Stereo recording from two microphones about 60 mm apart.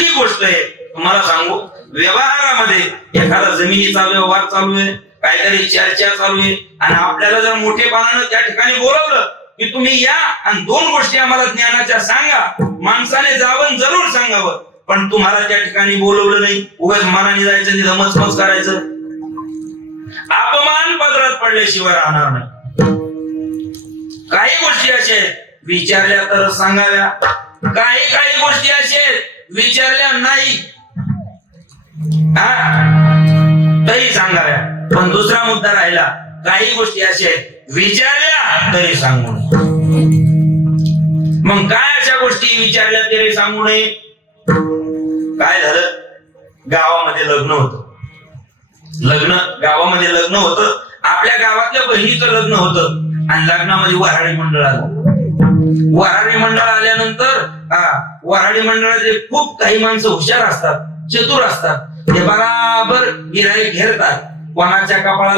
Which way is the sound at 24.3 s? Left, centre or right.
Left.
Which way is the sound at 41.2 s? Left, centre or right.
Left.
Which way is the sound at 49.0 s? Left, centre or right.
Left.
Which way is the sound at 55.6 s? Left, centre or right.
Left.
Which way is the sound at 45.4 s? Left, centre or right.
Left.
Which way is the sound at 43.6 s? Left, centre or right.
Left.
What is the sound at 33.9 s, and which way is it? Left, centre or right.
A man's voice, left.